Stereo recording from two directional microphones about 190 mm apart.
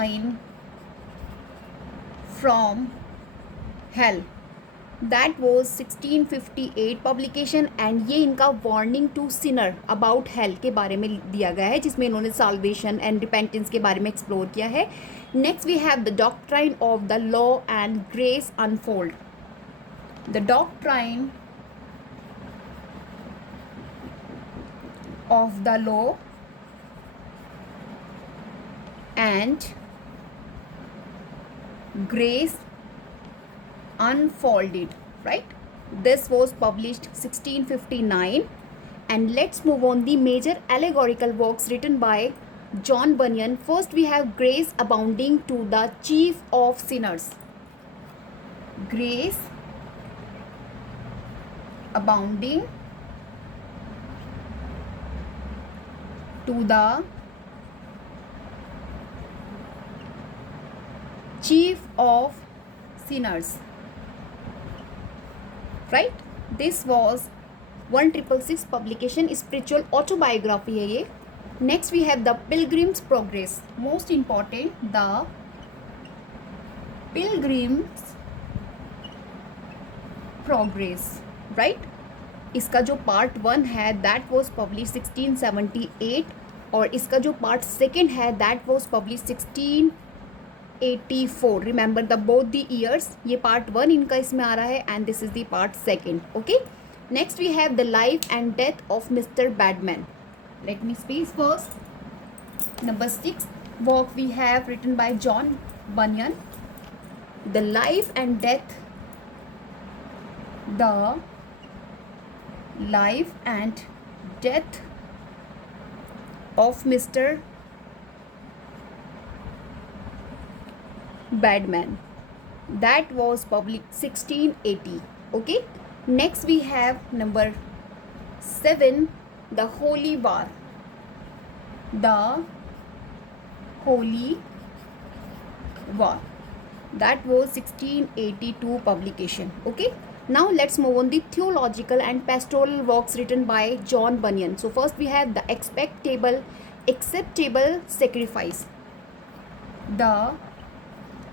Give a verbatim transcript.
from Hell. That was sixteen fifty-eight publication and ये इनका warning to Sinner about hello के बारे में दिया गया है, जिसमें इन्होंने साल्वेशन एंड रिपेंटेंस के बारे में एक्सप्लोर किया है. Next we have the doctrine of the law and grace unfold. The doctrine of the law and grace unfolded, right? This was published sixteen fifty-nine. And let's move on the major allegorical works written by John Bunyan. First we have Grace Abounding to the Chief of Sinners. Grace Abounding to the Chief of Sinners. Right? This was one six six publication, spiritual autobiography है ये. Next we have the Pilgrim's Progress. Most important, the Pilgrim's Progress. Right? इसका जो part one है that was published sixteen seventy-eight और इसका जो part second है that was published sixteen eighty-four. Remember the both the years. ये part one इनका इसमें आ रहा है and this is the part second. Okay. Next we have the life and death of Mister Badman. Let me space first. Number six work we have written by John Bunyan. The life and death. The life and death of Mister Badman. That was published sixteen eighty. Okay. Next we have number seven, the Holy War. The Holy War. That was sixteen eighty-two publication. Okay. Now let's move on the theological and pastoral works written by John Bunyan. So first we have the acceptable, acceptable sacrifice. The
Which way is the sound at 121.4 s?
45° left (ahead or behind).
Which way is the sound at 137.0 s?
50° left (ahead or behind).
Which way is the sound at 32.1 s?
50° left (ahead or behind).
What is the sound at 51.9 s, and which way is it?
A woman's voice, 50° left (ahead or behind).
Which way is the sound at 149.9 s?
60° left (ahead or behind).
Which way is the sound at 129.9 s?
60° left (ahead or behind).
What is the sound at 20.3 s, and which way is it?
A woman's voice, 55° left (ahead or behind).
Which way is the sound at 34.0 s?
55° left (ahead or behind).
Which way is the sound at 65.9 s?
45° left (ahead or behind).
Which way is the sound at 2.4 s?
55° left (ahead or behind).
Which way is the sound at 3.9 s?
55° left (ahead or behind).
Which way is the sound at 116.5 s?
60° left (ahead or behind).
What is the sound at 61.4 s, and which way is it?
Female singing, 45° left (ahead or behind).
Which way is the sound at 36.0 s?
50° left (ahead or behind).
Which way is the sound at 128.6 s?
50° left (ahead or behind).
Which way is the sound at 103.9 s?
65° left (ahead or behind).